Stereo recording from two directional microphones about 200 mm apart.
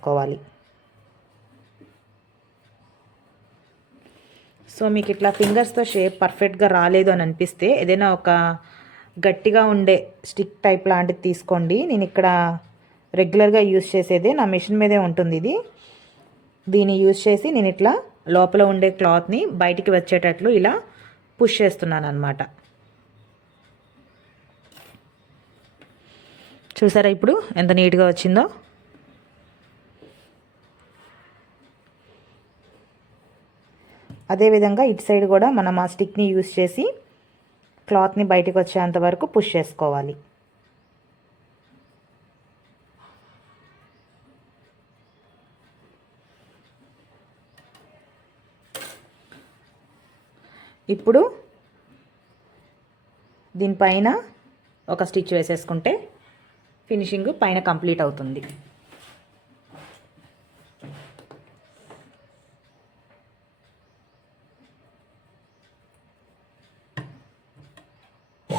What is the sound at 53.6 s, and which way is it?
A woman's voice, 15° right (ahead or behind).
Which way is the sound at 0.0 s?
20° right (ahead or behind).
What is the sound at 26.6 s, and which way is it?
Speech, 60° right (ahead or behind).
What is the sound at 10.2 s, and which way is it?
Speech, 20° right (ahead or behind).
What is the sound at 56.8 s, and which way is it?
A woman's voice, 45° right (ahead or behind).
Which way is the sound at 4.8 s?
40° right (ahead or behind).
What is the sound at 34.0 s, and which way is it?
A woman's voice, 15° right (ahead or behind).